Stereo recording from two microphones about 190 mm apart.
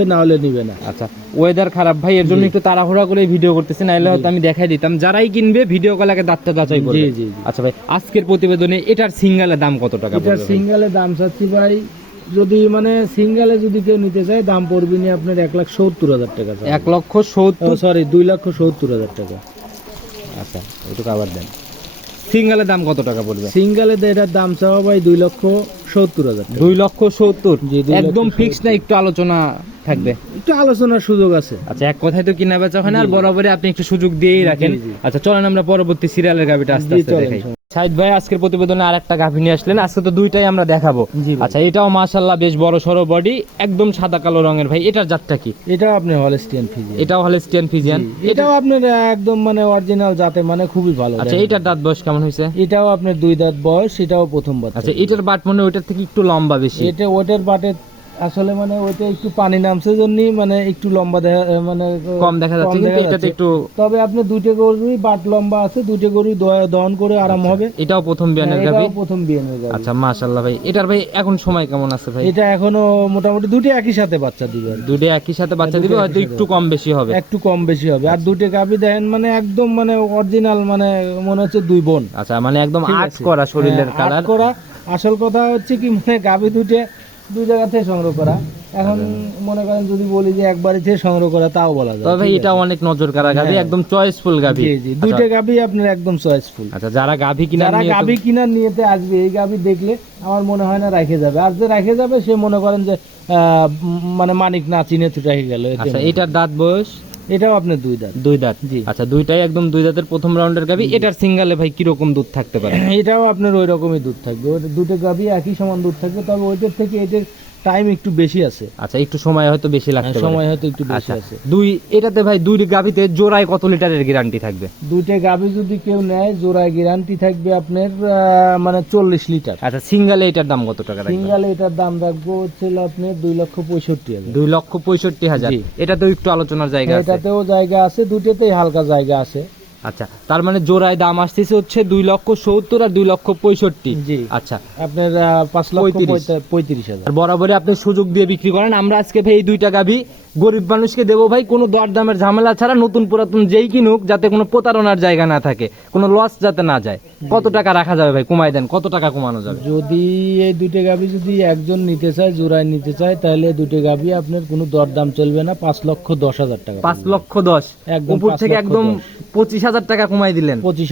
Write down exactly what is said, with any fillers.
না হলে নিবে না। আচ্ছা, ওয়েদার খারাপ ভাই, এর জন্য একটু তাড়াহুড়া করে ভিডিও করতেছি, নাইলে হয়তো আমি দেখাই দিতাম। যারাই কিনবে ভিডিও কল আগে দাঁতটা যাচাই করবে। জি জি। আচ্ছা ভাই, আজকের প্রতিবেদনে এটার সিঙ্গেলের দাম কত টাকা পড়বে? এটার সিঙ্গেলের দাম চাচ্ছি ভাই, যদি মানে সিঙ্গেলে যদি কেউ নিতে চায় দাম পড়বে নি আপনার এক লাখ সত্তর হাজার টাকা। এক লক্ষ সত্তর সরি দুই লক্ষ সত্তর হাজার টাকা। আচ্ছা, একটু আবার দেন। সিঙ্গেলের দাম কত টাকা পড়বে? সিঙ্গেলে এটার দাম চাওয়া ভাই দুই লক্ষ সত্তর হাজার। দুই লক্ষ সত্তর একদম ফিক্স না, একটু আলোচনা থাকবে? একটু আলোচনার সুযোগ আছে। আচ্ছা, এক কথায় তো কিনা বেচা হয় না, আর বরাবরই আপনি একটু সুযোগ দিয়েই রাখেন। আচ্ছা চলেন আমরা পরবর্তী সিরিয়ালের গাভিটা আস্তে আস্তে দেখাই। শাহিদ ভাই, আজকের প্রতিবেদনে আর একটা গাভি নিয়ে আসলেন, আজকে তো দুইটাই আমরা দেখাবো। আচ্ছা, এটাও মাশাআল্লাহ বেশ বড় সরো বডি, একদম সাদা কালো রঙের। ভাই এটার জাতটা কি? এটাও আপনি হলস্টিয়ান ফ্রিজিয়ান। এটাও হলস্টিয়ান ফ্রিজিয়ান, এটাও আপনার একদম মানে অরিজিনাল জাতে, মানে খুবই ভালো। আচ্ছা, এটার দাঁত বয়স কেমন হয়েছে? এটাও আপনার দুই দাঁত বয়স, এটাও প্রথম বাচ্চা। আচ্ছা, এটার বাট মনে ওইটার থেকে একটু লম্বা বেশি। এটা ওটার বাটের আসলে মানে ওইটা একটু পানি নামছে জন্যই মানে একটু লম্বা দেখা মানে কম দেখা যাচ্ছে, কিন্তু এটাতে একটু, তবে আপনি দুইটা গরুই বাট লম্বা আছে, দুইটা গরুই দহন করে আরাম হবে। এটাও প্রথম বিয়ানের গাভী? এটাও প্রথম বিয়ানের গাভী। আচ্ছা মাশাআল্লাহ ভাই, এটার ভাই এখন সময় কেমন আছে ভাই? এটা এখনো মোটামুটি দুটো একই সাথে বাচ্চা দিবে। দুটো একই সাথে বাচ্চা দিবে, হয়তো একটু কম বেশি হবে, একটু কম বেশি হবে। আর দুটো গাভী দেখেন মানে একদম মানে অরিজিনাল, মানে মনে হচ্ছে দুই বোন। আচ্ছা, মানে একদম আট করা শরীরের কালার করা। আসল কথা হচ্ছে কি, মানে গাভী দুটো দুই জায়গা থেকে সংগ্রহ করা। এখন মনে করেন যদি বলি যে একবারে থেকে সংগ্রহ করা, তাও বলা যায়। তবে এটা অনেক নজর কাড়া গাভী, একদম চয়েসফুল গাভী। জি জি, দুইটা গাভী আপনার একদম চয়েসফুল। আচ্ছা, যারা গাভী কিনা যারা গাভী কিনার নিয়েতে আসবে, এই গাভী দেখলে আমার মনে হয় না রাখে যাবে। আর যে রাখে যাবে সে মনে করেন যে মানে মানিক না চিনে তো রেখে গেল। আচ্ছা, এটার দাঁত বয়স? এটাও আপনার দুই দাঁত। দুই দাঁত, জি। আচ্ছা, দুইটাই একদম দুই দাঁতের প্রথম রাউন্ডের গাভী। এটার সিঙ্গেলে ভাই কি রকম দুধ থাকতে পারে? এটাও আপনার ওই রকমই দুধ থাকবে, দুটো গাভী একই সমান দুধ থাকবে, তবে ওইটার থেকে এটার টাইম একটু বেশি আছে। আচ্ছা, একটু সময় হয়তো বেশি লাগতে পারে, সময় হয়তো একটু বেশি আছে। দুই এটাতে ভাই দুই গাভীতে জোড়ায় কত লিটারের গ্যারান্টি থাকবে? দুইটা গাভী যদি কেউ নেয় জোড়ায় গ্যারান্টি থাকবে আপনার মানে চল্লিশ লিটার। আচ্ছা, সিঙ্গেলে এটার দাম কত টাকা রাখবেন? সিঙ্গেলে এটার দাম রাখবো হচ্ছে আপনার দুই লক্ষ পঁয়ষট্টি হাজার। দুই লক্ষ পঁয়ষট্টি হাজার। এটাতেও একটু আলোচনার জায়গা আছে? এটাতেও জায়গা আছে, দুটোতেই হালকা জায়গা আছে। আচ্ছা, তার মানে জোড়ায় দাম আসতেছে হচ্ছে দুই লক্ষ সত্তর আর দুই লক্ষ পঁয়ষট্টি। জি। আচ্ছা, আপনার পাঁচ লক্ষ পঁয়ত্রিশ হাজার। বরাবরই আপনি সুযোগ দিয়ে বিক্রি করেন। আমরা আজকে ভাই এই দুইটা গাভী গরিব মানুষকে দেবো ভাই, কোনো দরদামের ঝামেলা ছাড়া, নতুন পুরাতন যেই কিনুক যাতে কোনো প্রতারণার জায়গা না থাকে, কোনো লস যাতে না যায়। কত টাকা রাখা যাবে ভাই? কমাই দেন, কত টাকা কমানো যাবে? যদি এই দুইটা গাভী যদি একজন নিতে চায়, জোড়ায় নিতে চায়, তাহলে দুটো গাভী আপনার কোনো দরদাম চলবে না, পাঁচ লক্ষ দশ হাজার টাকা। পাঁচ লক্ষ দশ, একদম উপর থেকে একদম পঁচিশ হাজার টাকা কমাই দিলেন। পঁচিশ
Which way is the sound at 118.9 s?
20° right (ahead or behind).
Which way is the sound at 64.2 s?
30° right (ahead or behind).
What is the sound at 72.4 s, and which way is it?
Speech, 40° right (ahead or behind).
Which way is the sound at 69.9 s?
25° right (ahead or behind).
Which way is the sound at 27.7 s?
35° right (ahead or behind).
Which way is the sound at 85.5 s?
40° right (ahead or behind).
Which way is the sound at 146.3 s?
40° right (ahead or behind).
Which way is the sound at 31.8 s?
35° right (ahead or behind).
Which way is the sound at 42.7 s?
35° right (ahead or behind).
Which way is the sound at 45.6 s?
40° right (ahead or behind).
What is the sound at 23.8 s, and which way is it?
Speech, 45° right (ahead or behind).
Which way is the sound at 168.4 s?
10° right (ahead or behind).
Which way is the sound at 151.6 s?
40° right (ahead or behind).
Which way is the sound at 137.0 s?
20° right (ahead or behind).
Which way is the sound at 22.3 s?
40° right (ahead or behind).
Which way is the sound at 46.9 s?
30° right (ahead or behind).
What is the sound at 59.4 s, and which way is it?
A man's voice, 30° right (ahead or behind).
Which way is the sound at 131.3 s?
35° right (ahead or behind).